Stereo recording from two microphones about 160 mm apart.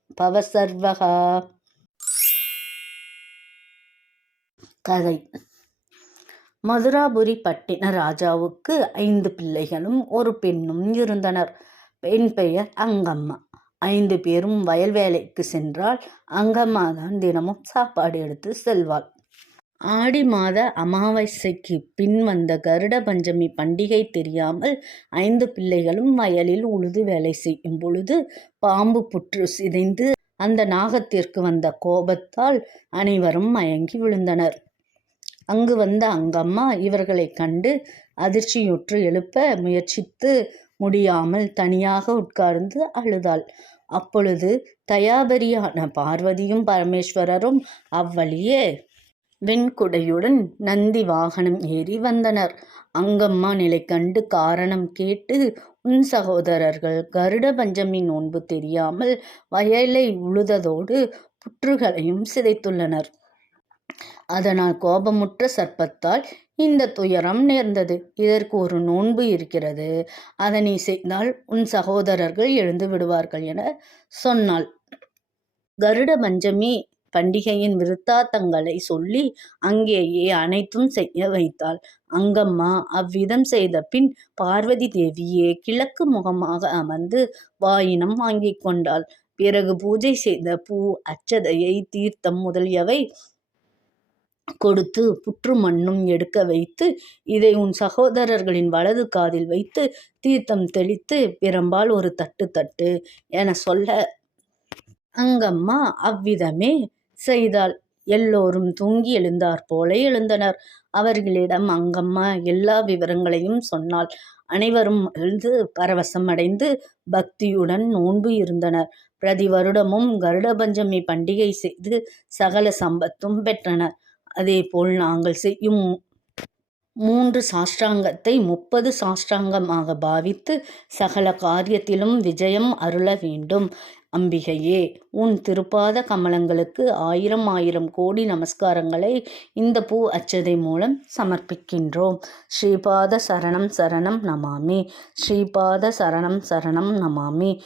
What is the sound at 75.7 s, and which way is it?
A woman's voice, 40° right (ahead or behind).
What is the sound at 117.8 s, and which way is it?
A woman's voice, 30° right (ahead or behind).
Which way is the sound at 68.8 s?
15° right (ahead or behind).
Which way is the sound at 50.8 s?
20° right (ahead or behind).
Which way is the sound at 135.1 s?
35° right (ahead or behind).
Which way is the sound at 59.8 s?
65° right (ahead or behind).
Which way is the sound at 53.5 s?
75° right (ahead or behind).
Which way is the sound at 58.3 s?
25° right (ahead or behind).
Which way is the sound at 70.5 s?
70° right (ahead or behind).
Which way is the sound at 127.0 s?
30° right (ahead or behind).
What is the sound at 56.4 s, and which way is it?
Speech, 75° right (ahead or behind).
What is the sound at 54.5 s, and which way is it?
Speech, 70° right (ahead or behind).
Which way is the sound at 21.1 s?
40° right (ahead or behind).